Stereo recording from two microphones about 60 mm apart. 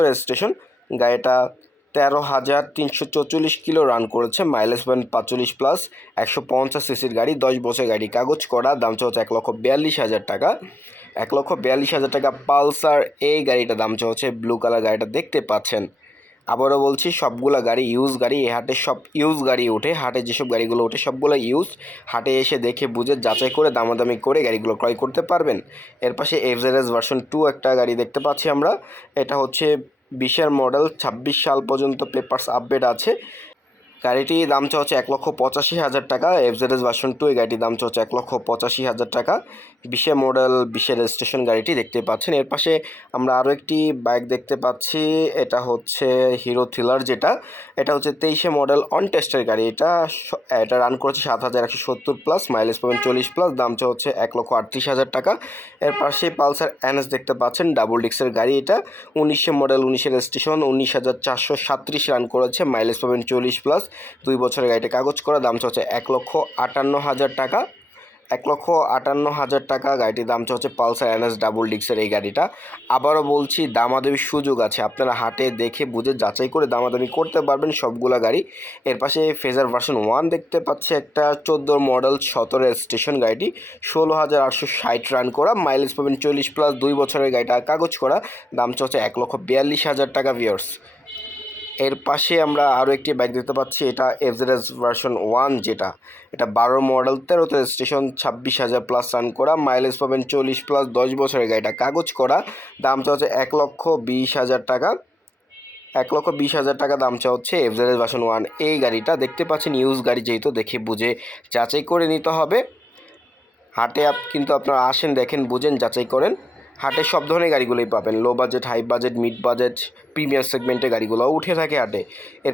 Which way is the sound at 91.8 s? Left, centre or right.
Left.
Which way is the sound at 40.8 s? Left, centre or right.
Left.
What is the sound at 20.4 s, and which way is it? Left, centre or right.
Speech, left.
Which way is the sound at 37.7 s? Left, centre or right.
Left.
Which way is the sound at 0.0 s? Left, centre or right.
Left.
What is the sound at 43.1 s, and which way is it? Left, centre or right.
Speech, left.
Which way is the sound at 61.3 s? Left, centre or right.
Left.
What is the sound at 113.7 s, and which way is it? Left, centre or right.
A man's voice, left.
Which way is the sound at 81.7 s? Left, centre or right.
Left.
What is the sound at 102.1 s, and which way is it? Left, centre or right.
A man's voice, left.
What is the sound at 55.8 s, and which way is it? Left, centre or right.
Speech, left.